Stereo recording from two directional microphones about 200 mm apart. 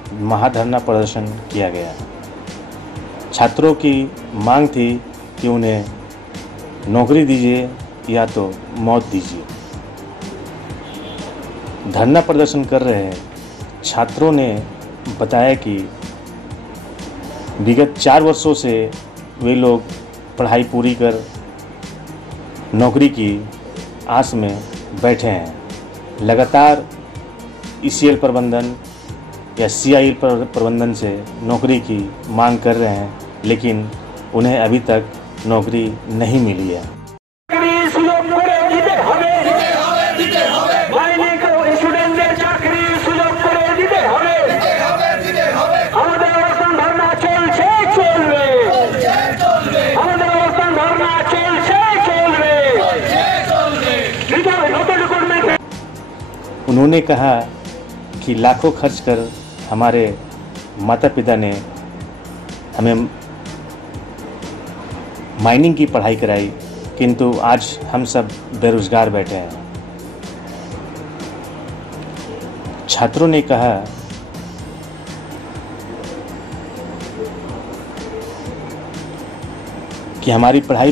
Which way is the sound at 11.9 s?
25° left (ahead or behind).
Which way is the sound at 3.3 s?
25° left (ahead or behind).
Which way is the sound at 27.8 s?
20° left (ahead or behind).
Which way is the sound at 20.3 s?
25° left (ahead or behind).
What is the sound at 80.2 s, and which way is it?
Speech, 25° left (ahead or behind).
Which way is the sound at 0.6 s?
20° left (ahead or behind).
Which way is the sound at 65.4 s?
25° left (ahead or behind).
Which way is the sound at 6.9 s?
25° left (ahead or behind).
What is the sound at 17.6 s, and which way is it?
Speech, 25° left (ahead or behind).